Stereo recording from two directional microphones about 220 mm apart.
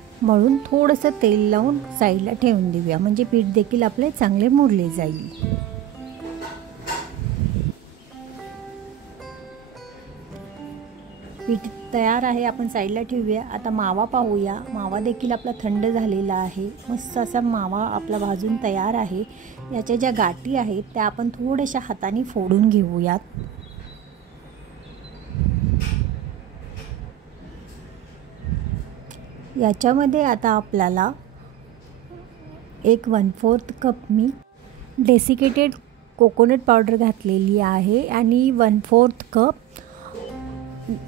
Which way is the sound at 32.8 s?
35° right (ahead or behind).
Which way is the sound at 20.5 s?
35° right (ahead or behind).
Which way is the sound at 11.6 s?
35° right (ahead or behind).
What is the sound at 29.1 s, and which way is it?
A woman's voice, 35° right (ahead or behind).